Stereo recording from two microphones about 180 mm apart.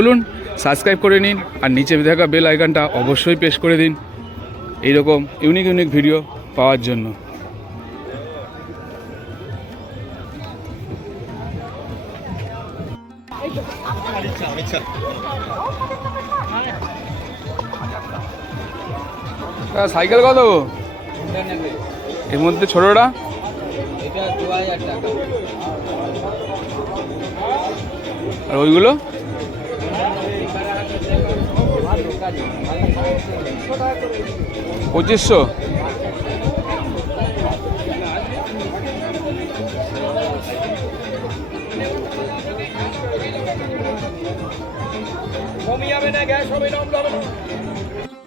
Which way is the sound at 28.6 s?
5° left (ahead or behind).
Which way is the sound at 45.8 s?
75° left (ahead or behind).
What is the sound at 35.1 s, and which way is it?
Speech, centre (ahead or behind).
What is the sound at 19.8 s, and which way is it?
Speech, 5° left (ahead or behind).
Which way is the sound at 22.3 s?
10° left (ahead or behind).